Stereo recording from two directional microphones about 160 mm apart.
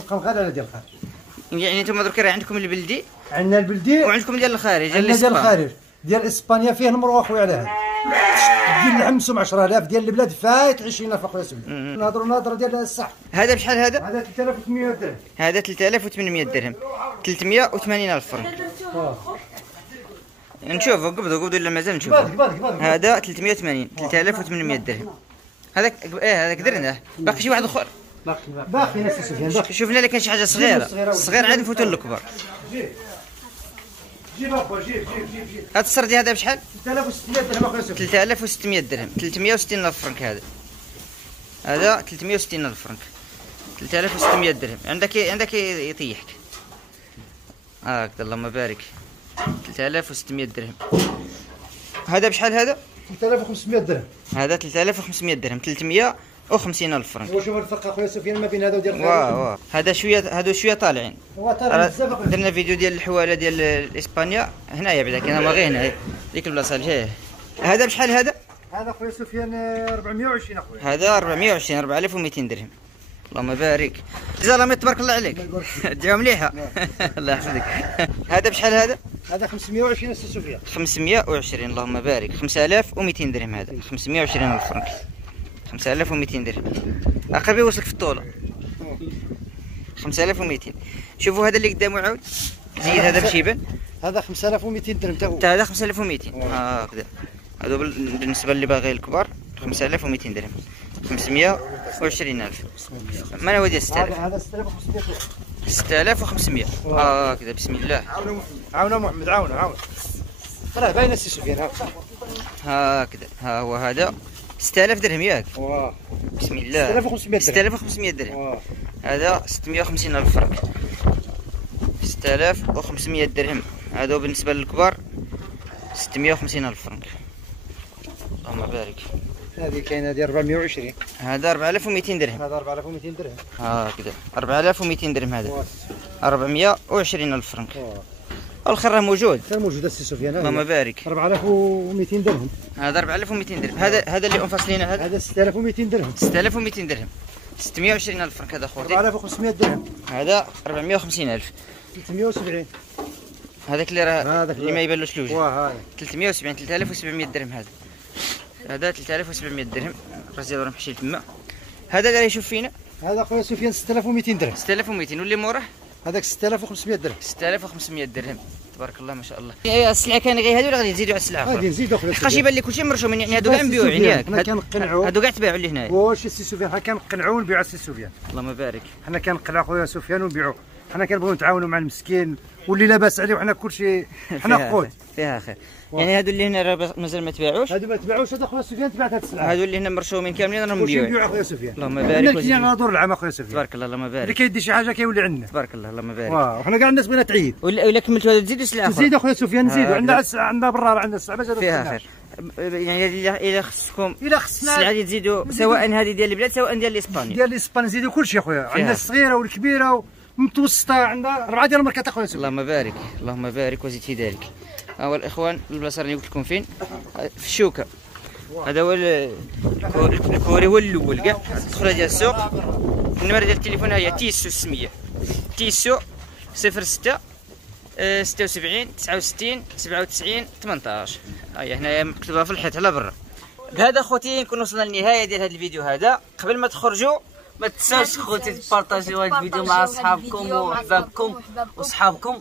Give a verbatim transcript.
الخلخال على ديال الخارج. يعني نتوما درك راه عندكم البلدي؟ عندنا البلدي وعندكم ديال الخارج. عندنا ديال الخارج ديال اسبانيا فيه المروه خويا على هذا. ديال العمسوم عشرة آلاف، ديال البلاد فايت عشرين ألف اخويا سبعة. نهضروا نهضره ديال الصح. هذا بشحال هذا؟ هذا ثلاثة آلاف وثمانمية درهم. هذا ثلاثة آلاف وثمانمية درهم، ثلاثمية وثمانين ألف فرنك. نشوفوا قبضوا قبضوا ولا مازال نشوفوا. هذا ثلاثمية وثمانين، ثلاثة آلاف وثمانمية درهم. هذاك ايه هذاك درناه. باقي شي واحد اخر؟ باقي باقي يا سي سفيان باقي. شوف لنا كان شي حاجه صغيره، الصغير عاد نفوتوا للكبار. جيب ابا جيب جيب جيب جيب. هذا السردي هذا بشحال؟ ثلاثة آلاف وستمية درهم اخويا سفيان. ثلاثة آلاف وستمية درهم، ثلاثمية وستين ألف فرنك. هذا هذا ثلاثمية وستين ألف فرنك، ثلاثة آلاف وستمية درهم. عندك عندك يطيحك هاك اللهم بارك. ثلاثة آلاف وستمية درهم. هذا بشحال هذا؟ ثلاثة آلاف وخمسمية درهم. هذا ثلاثة آلاف وخمسمية درهم، ثلاثمية وخمسين ألف فرنك. وشوف الفرق اخويا سفيان ما بين هذا وديال الخارج. واه واه هذا شويه هادو شويه طالعين. هو طالع بزاف. درنا فيديو ديال الحواله ديال اسبانيا هنايا بعدا كاين ما غير هنايا ديك البلاصه لهيه. هذا بشحال هذا؟ هذا اخويا سفيان أربعمية وعشرين اخويا. هذا أربعمية وعشرين، أربعة آلاف ومئتين درهم. اللهم بارك. زلمه تبارك الله عليك. ديها مليحه. الله يحفظك. هذا بشحال هذا؟ هذا خمسمية وعشرين السي سفيان. خمسمية وعشرين اللهم بارك، خمسة آلاف ومئتين درهم. هذا خمسمية وعشرين ألف فرنك، خمسة آلاف ومئتين درهم. اقرب يوصلك في الطوله. خمسة آلاف ومئتين. شوفوا هذا اللي قدامه عاود زيد هذا باش يبان. هذا خمسة آلاف ومئتين درهم حتى هو. حتى هذا خمسة آلاف ومئتين هكذا. هذا بالنسبه اللي باغي الكبار خمسة آلاف ومئتين درهم، خمسمية وعشرين ألف. ما هو ديال ستة آلاف؟ هذا ستة آلاف وخمسمية. ستة آلاف وخمسمية هكذا. بسم الله. عاونا محمد عاونا عاونا. راه باينه السي سفيان هكذا. ها هو هذا ستة آلاف درهم ياك؟ واه بسم الله. ستة آلاف وخمسمية درهم. ستة آلاف وخمسمية درهم. واه هذا ستمية وخمسين ألف فرنك، ستة آلاف وخمسمية درهم. هذا بالنسبه للكبار ستمية وخمسين ألف فرنك. اللهم بارك. هذه كاينه هذه أربعمية وعشرين. هذا أربعة آلاف ومئتين درهم. هذا أربعة آلاف ومئتين درهم هكذا. أربعة آلاف ومئتين درهم. هذا أربعمية وعشرين ألف فرنك. الخير راه موجود. الخير موجود السي سفيان. اللهم بارك. أربعة آلاف ومئتين درهم. هذا أربعة آلاف ومئتين درهم. هذا هذا اللي انفصلين هذا. هذا ستة آلاف ومئتين درهم. ستة آلاف ومئتين درهم، ستمية وعشرين ألف فرنك. هذا خوتي أربعة آلاف وخمسمية درهم. هذا أربعمية وخمسين ألف. ثلاثمية وسبعين. هذاك اللي راه اللي ما يبانلوش الوجه. واه هذا ثلاثمية وسبعين، ثلاثة آلاف وسبعمية درهم. هذا هذا ثلاثة آلاف وسبعمية درهم. راسي راه محشي تما. هذا اللي يشوف فينا هذا خويا سفيان ستة آلاف ومئتين درهم. ستة آلاف ومئتين. واللي موراه هذاك ستة آلاف وخمسمية درهم. ستة آلاف وخمسمية درهم. تبارك الله ما شاء الله. السلعه كاين غير هذو ولا غادي نزيدوا على السلعه اخرى؟ غادي نزيدوا اخويا. حقاش يبان لي كلشي مرشوم يعني هذو كاع مبيوعين ياك. حنا كنقنعوا هذو كاع تباعوا اللي هنايا. واش السي سفيان حنا كنقنعوا ونبيعوا السي سفيان. اللهم بارك. حنا كنقنعوا خويا سفيان ونبيعوا. حنا كنبغيو نتعاونوا مع المسكين واللي لاباس عليه وحنا كلشي حنا خوت. فيها خير. يعني هادو اللي هنا راه مازال ما تباعوش. هادو ما تباعوش. هذا خويا سفيان تبعت هاد السلعه. هادو اللي هنا مرشومين كاملين راهم مبيوعين. مبيوع خويا سفيان. اللهم بارك. حنا كاين على دور العام خويا سفيان. تبارك الله. اللهم بارك. اللي كيدي شي حاجه كيولي عندنا. تبارك الله. اللهم بارك. واه وحنا كاع الناس بغينا تعيد. ولا كملتوا هذا تزيدوا سلعه اخرى. نزيدوا خويا سفيان نزيدوا. عندنا عندنا برا عندنا السلعه باش فيها خير. يعني الا خصكم الا خصنا السلعه اللي تزيدوا سواء هذه ديال البلاد سواء ديال اسبانيا. ديال اسبانيا نزيدوا كلشي اخويا. عندنا الصغيره والكبيره ومتوسطه. عندنا اربعه ديال الماركات اخويا سفيان. اللهم بارك. اللهم بارك وزيد في ذلك. ها هو الاخوان البلاصه اللي قلت لكم فين في الشوكه. هذا هو الكوري هو الاول كاع. الدخله ديال السوق. النمره ديال التليفون هي تيسو ستمية تيسو صفر ستة ستة وسبعين تسعة وستين سبعة وتسعين ثمنطاش. هيا هنايا مكتوبه في الحيط على برا. بهذا خوتي نكون وصلنا للنهايه ديال هذا الفيديو هذا. قبل ما تخرجوا ما تنساوش خوتي تبارطاجيو هذا الفيديو مع اصحابكم واحبابكم وصحابكم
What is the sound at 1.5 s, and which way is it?
Speech, 5° left (ahead or behind).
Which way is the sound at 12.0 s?
15° left (ahead or behind).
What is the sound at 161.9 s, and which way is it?
Speech, 15° left (ahead or behind).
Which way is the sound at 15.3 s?
5° left (ahead or behind).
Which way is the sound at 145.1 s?
50° right (ahead or behind).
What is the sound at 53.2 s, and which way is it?
Speech, 85° left.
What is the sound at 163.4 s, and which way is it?
Speech, 90° left.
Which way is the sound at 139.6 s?
40° right (ahead or behind).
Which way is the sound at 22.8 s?
Centre (ahead or behind).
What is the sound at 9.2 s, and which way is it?
Speech, 40° left (ahead or behind).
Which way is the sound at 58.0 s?
90° left.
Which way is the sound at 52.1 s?
15° left (ahead or behind).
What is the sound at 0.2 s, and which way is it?
Speech, 35° left (ahead or behind).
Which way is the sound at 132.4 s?
30° left (ahead or behind).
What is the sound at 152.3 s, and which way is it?
Speech, 45° right (ahead or behind).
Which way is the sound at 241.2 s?
20° right (ahead or behind).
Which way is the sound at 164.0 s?
65° left (ahead or behind).